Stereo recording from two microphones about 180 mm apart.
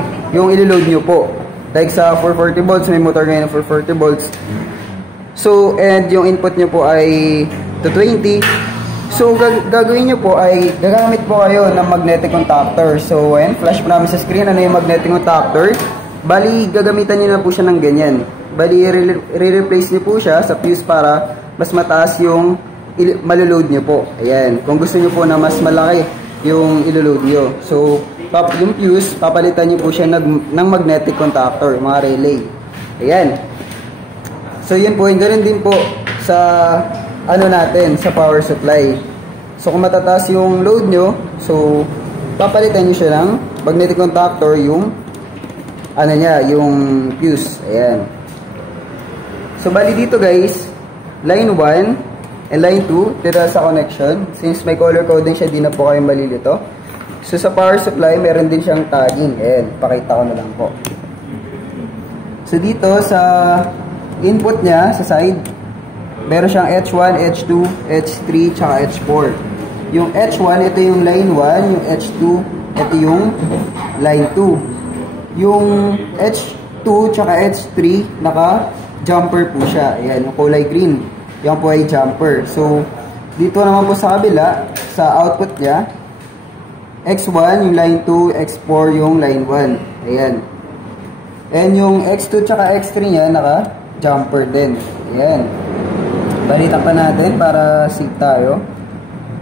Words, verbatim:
yung ilo-load nyo po. Like sa four forty volts, may motor ngayon ng four forty volts. So, and yung input nyo po ay two twenty. So, gag gagawin nyo po ay gagamit po kayo ng magnetic contactor. So, ayan, flash po namin sa screen. Ano yung magnetic contactor? Bali, gagamitan nyo na po siya ng ganyan. Bali, re-replace nyo po siya sa fuse para mas mataas yung maloload nyo po. Ayan, kung gusto nyo po na mas malaki yung iloload nyo. So, pap yung fuse, papalitan nyo po siya ng, ng magnetic contactor, mga relay. Ayan. So, yun po, yung ganun din po sa, ano natin, sa power supply. So, kung matataas yung load nyo, so, papalitan nyo siya ng magnetic contactor, yung, ano niya, yung fuse. Ayan. So, bali dito guys, line one and line two, tira sa connection. Since may color coding siya, di na po kayo malilito. So, sa power supply, meron din siyang tagging. Ayan, pakita ko na lang po. So, dito sa input niya, sa side, meron siyang H one, H two, H three, tsaka H four. Yung H one, ito yung line one. Yung H two, ito yung line two. Yung H two, tsaka H three, naka-jumper po siya. Ayan, yung kulay green. Yan po ay jumper. So, dito naman po sa kabila, sa output niya, X one yung line two, X four yung line one. Ayan. And yung X two tsaka X three niya, naka-jumper din. Ayan. Balitak pa natin para safe tayo.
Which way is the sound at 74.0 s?
15° left (ahead or behind).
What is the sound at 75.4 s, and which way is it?
Speech, 15° left (ahead or behind).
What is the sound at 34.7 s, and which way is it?
A man's voice, 20° right (ahead or behind).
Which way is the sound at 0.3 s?
10° right (ahead or behind).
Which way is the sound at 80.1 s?
15° left (ahead or behind).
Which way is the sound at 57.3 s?
5° left (ahead or behind).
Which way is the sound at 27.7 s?
35° right (ahead or behind).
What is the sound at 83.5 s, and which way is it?
A woman's voice, 15° left (ahead or behind).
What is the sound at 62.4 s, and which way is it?
Speech, 20° left (ahead or behind).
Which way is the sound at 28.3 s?
25° right (ahead or behind).